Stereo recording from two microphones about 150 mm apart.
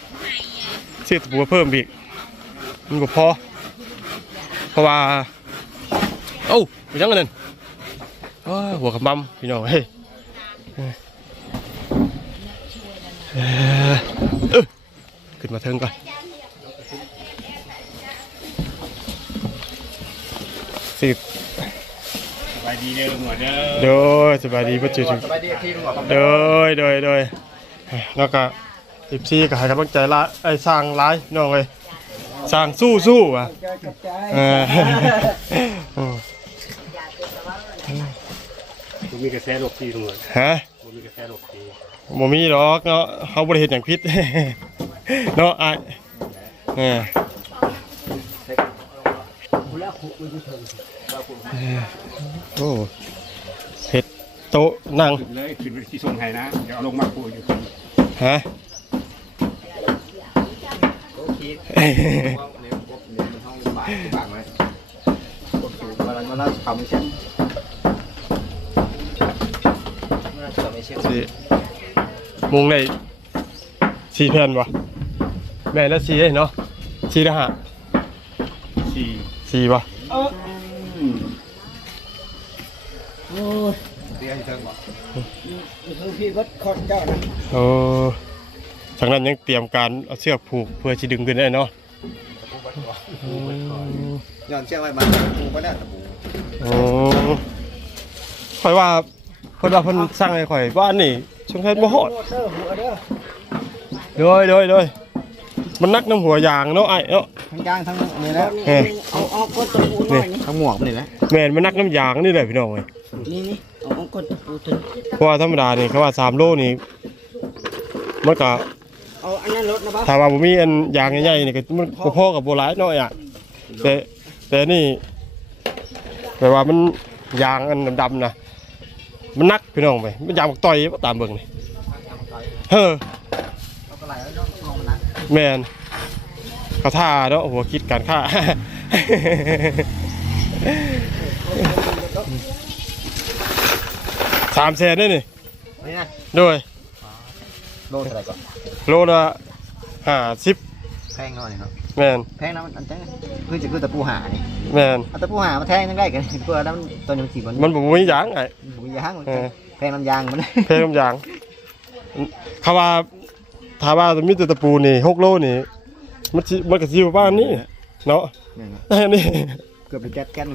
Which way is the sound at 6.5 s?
20° right (ahead or behind).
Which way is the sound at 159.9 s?
15° right (ahead or behind).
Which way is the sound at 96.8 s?
10° left (ahead or behind).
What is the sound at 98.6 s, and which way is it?
Speech, 25° right (ahead or behind).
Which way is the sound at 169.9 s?
10° right (ahead or behind).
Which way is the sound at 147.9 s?
15° right (ahead or behind).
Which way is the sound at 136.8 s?
15° right (ahead or behind).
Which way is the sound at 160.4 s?
Centre (ahead or behind).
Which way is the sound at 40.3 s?
15° right (ahead or behind).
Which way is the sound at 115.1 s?
15° right (ahead or behind).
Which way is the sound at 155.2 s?
20° right (ahead or behind).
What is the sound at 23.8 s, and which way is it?
Speech, 5° left (ahead or behind).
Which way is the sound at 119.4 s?
30° right (ahead or behind).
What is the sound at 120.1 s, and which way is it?
Speech, 10° right (ahead or behind).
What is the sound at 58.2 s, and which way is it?
Speech, 10° right (ahead or behind).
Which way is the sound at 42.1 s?
20° right (ahead or behind).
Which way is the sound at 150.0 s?
5° right (ahead or behind).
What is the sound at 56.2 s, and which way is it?
Speech, 10° right (ahead or behind).